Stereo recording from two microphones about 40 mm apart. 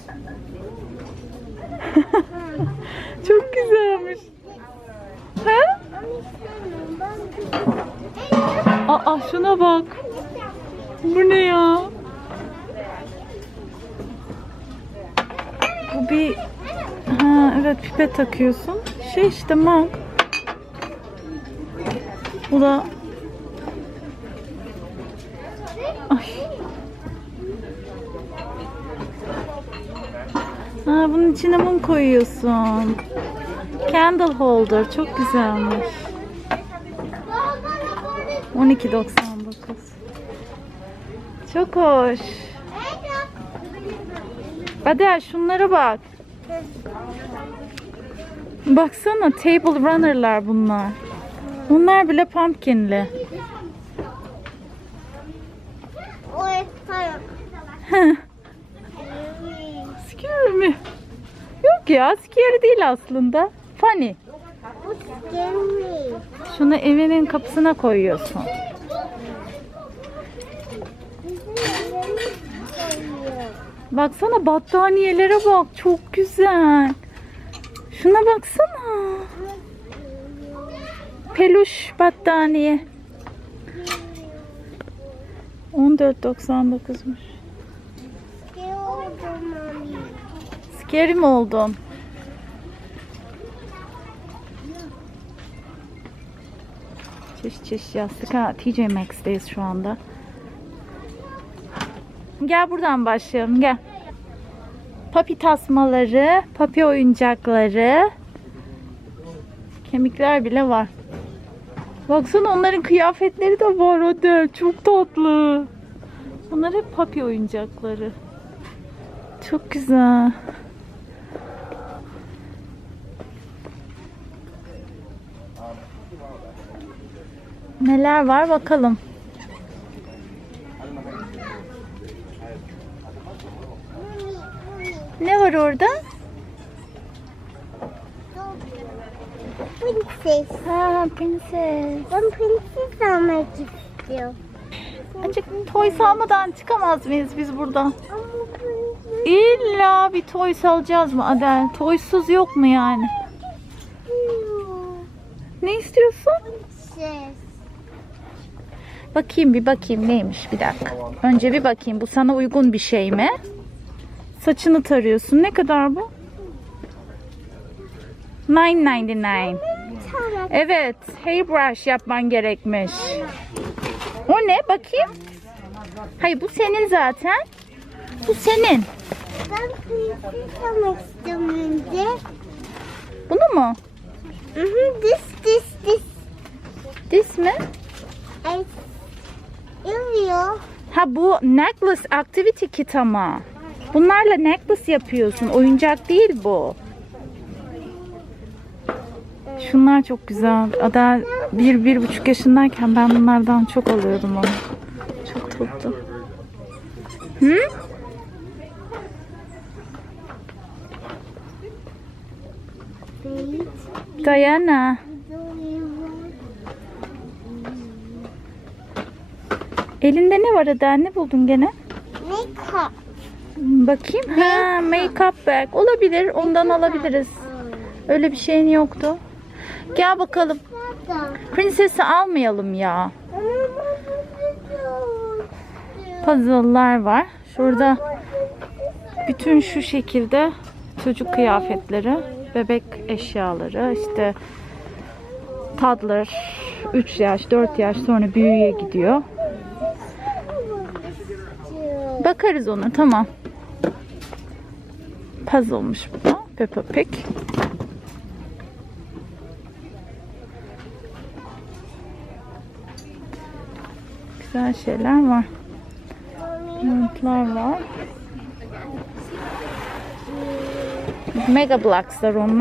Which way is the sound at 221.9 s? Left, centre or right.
Centre.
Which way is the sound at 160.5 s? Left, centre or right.
Centre.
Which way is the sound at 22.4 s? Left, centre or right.
Centre.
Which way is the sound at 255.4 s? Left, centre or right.
Right.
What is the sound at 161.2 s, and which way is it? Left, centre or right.
Speech, right.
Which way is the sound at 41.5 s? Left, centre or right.
Centre.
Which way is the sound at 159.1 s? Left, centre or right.
Centre.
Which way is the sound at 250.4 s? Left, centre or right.
Centre.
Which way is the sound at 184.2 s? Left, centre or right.
Centre.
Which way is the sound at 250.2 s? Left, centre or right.
Right.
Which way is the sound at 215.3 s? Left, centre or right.
Centre.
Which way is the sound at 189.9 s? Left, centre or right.
Centre.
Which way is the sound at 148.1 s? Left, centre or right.
Centre.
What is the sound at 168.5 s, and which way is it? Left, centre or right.
Speech, centre.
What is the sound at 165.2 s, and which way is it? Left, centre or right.
Speech, centre.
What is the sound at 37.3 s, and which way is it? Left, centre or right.
Children playing, centre.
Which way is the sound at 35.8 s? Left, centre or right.
Centre.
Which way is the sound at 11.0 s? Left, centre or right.
Centre.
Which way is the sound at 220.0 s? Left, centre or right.
Centre.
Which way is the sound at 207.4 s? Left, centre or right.
Centre.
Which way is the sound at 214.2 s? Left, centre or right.
Centre.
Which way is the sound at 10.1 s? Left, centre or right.
Centre.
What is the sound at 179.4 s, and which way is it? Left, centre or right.
Speech, centre.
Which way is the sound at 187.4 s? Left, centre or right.
Centre.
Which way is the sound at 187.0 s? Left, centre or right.
Right.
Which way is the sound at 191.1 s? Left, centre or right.
Right.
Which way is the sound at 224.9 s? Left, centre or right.
Centre.